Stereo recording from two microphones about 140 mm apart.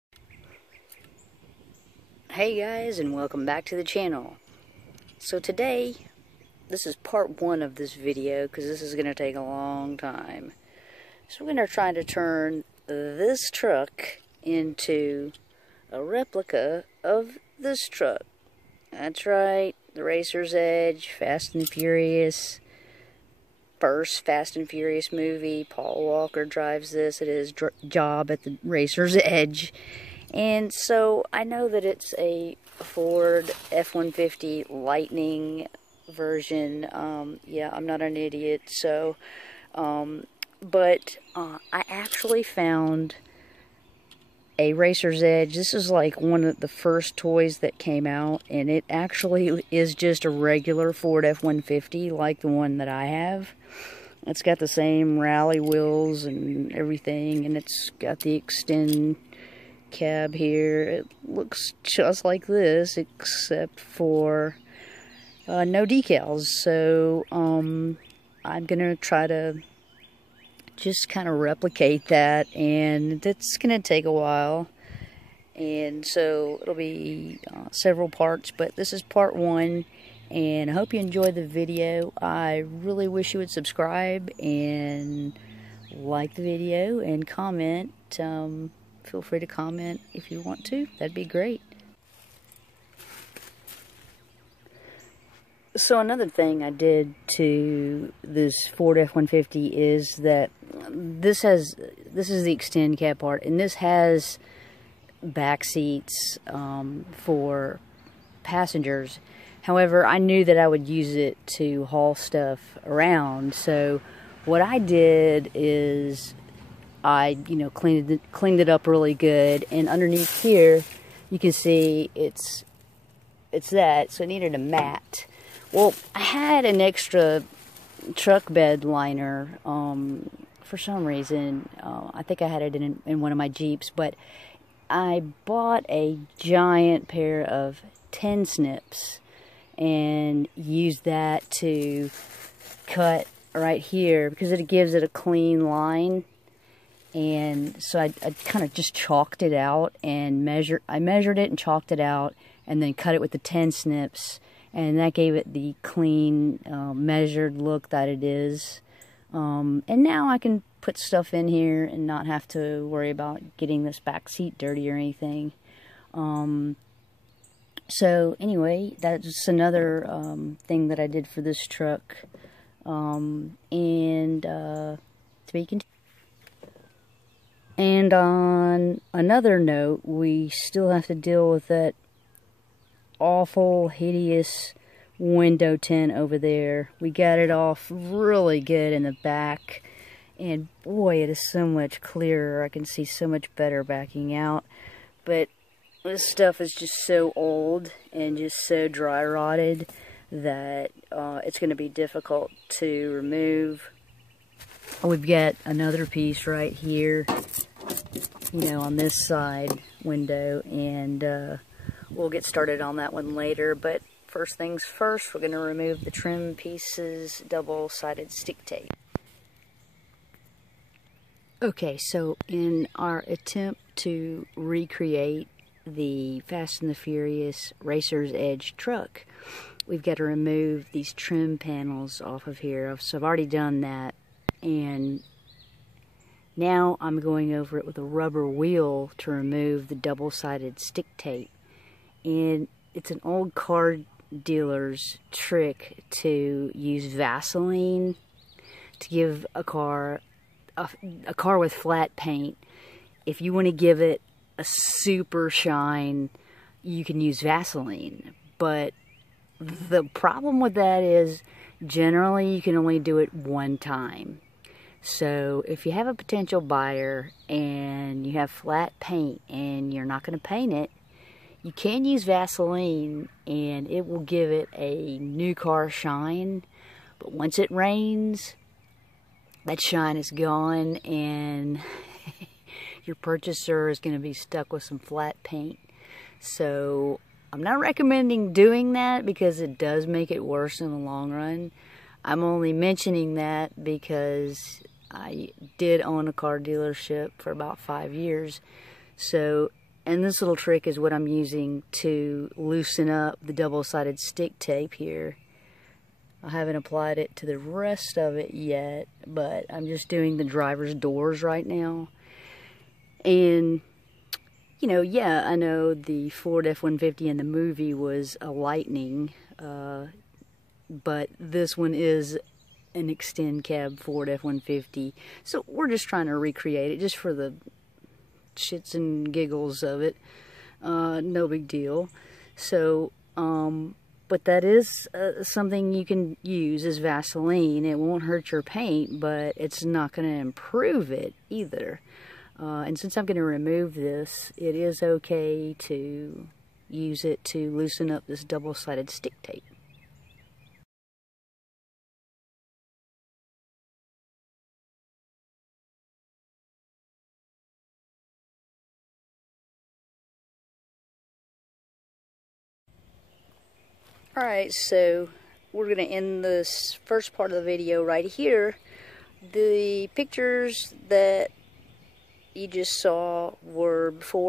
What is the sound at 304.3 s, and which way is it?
Speech, 5° right (ahead or behind).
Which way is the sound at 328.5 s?
Centre (ahead or behind).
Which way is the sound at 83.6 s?
Centre (ahead or behind).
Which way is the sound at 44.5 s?
Centre (ahead or behind).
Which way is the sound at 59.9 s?
Centre (ahead or behind).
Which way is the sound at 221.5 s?
Centre (ahead or behind).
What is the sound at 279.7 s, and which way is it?
Speech, 5° right (ahead or behind).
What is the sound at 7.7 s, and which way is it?
Speech, centre (ahead or behind).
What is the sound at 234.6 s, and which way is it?
Speech, 5° right (ahead or behind).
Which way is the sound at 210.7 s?
20° left (ahead or behind).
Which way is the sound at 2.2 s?
Centre (ahead or behind).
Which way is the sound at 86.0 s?
15° right (ahead or behind).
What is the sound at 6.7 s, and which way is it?
Speech, 15° right (ahead or behind).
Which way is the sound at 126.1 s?
Centre (ahead or behind).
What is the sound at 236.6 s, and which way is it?
Speech, centre (ahead or behind).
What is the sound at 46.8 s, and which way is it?
Speech, 5° left (ahead or behind).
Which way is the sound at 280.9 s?
5° right (ahead or behind).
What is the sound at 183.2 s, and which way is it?
Speech, 10° left (ahead or behind).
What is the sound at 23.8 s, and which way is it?
Speech, centre (ahead or behind).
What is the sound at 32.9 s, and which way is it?
Speech, 20° right (ahead or behind).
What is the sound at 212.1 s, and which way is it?
Speech, 15° left (ahead or behind).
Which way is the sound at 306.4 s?
Centre (ahead or behind).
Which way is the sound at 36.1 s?
20° right (ahead or behind).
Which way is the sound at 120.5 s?
25° right (ahead or behind).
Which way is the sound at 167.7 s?
5° left (ahead or behind).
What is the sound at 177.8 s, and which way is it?
Speech, 10° left (ahead or behind).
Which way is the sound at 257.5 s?
5° right (ahead or behind).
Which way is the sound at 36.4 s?
5° right (ahead or behind).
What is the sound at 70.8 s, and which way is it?
Speech, 10° left (ahead or behind).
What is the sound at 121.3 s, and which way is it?
Speech, 10° right (ahead or behind).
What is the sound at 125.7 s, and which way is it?
Speech, 20° right (ahead or behind).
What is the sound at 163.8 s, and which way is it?
Speech, 10° left (ahead or behind).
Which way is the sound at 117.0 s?
Centre (ahead or behind).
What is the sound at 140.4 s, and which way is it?
Speech, 10° right (ahead or behind).